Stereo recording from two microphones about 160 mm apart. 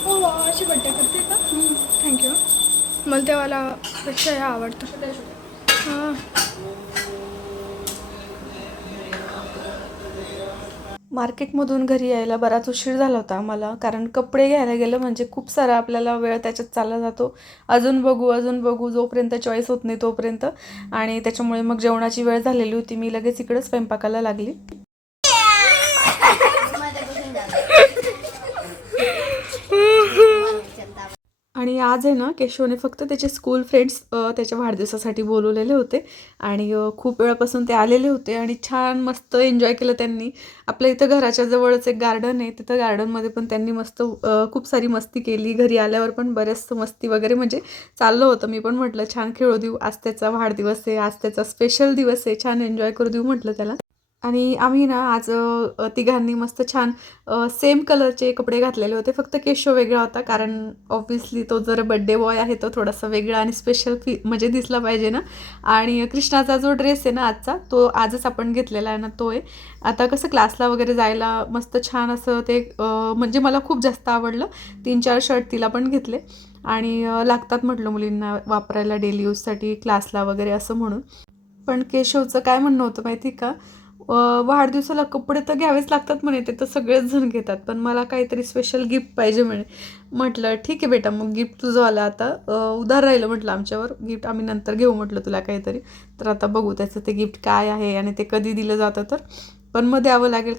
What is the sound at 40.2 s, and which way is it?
Speech, 15° right (ahead or behind).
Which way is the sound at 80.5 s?
15° right (ahead or behind).